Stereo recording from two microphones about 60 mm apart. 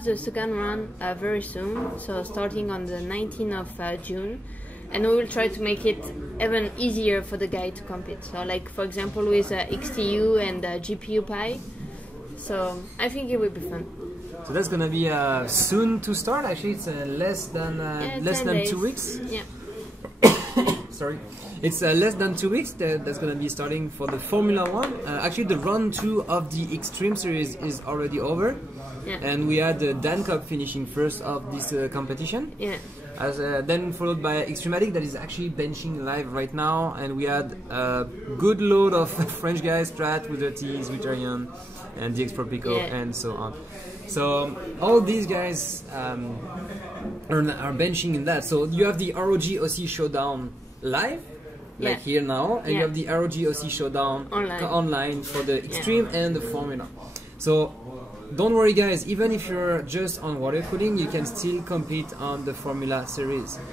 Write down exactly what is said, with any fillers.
The second run uh, very soon, so starting on the nineteenth of uh, June, and we will try to make it even easier for the guy to compete. So like for example with uh, X T U and uh, G P U Pi. So I think it will be fun. So that's gonna be uh, soon to start. Actually, it's uh, less than uh, yeah, less than days. two weeks. Yeah. Sorry, it's uh, less than two weeks. That, that's gonna be starting for the Formula One. Uh, actually, the run two of the Extreme Series is already over. Yeah. And we had uh, Dan Cup finishing first of this uh, competition. Yeah. As uh, then followed by Extrematic that is actually benching live right now, and we had a good load of French guys, Strat, Wither Tees, Vitarian, and D X Pro Pico, yeah. and so on. So all these guys um, are, are benching in that. So you have the R O G O C Showdown live, like yeah. here now, and yeah. you have the R O G O C Showdown online, online for the Extreme yeah. and the Formula. So don't worry guys, even if you're just on water cooling, you can still compete on the Formula series.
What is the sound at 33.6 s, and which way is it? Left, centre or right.
A man's voice, right.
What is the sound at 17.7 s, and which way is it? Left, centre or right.
Speech, right.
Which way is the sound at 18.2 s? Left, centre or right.
Right.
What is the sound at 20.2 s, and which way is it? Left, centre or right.
Cough, right.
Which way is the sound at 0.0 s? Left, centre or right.
Left.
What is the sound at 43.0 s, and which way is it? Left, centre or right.
A man's voice, right.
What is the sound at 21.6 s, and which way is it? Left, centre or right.
Speech, right.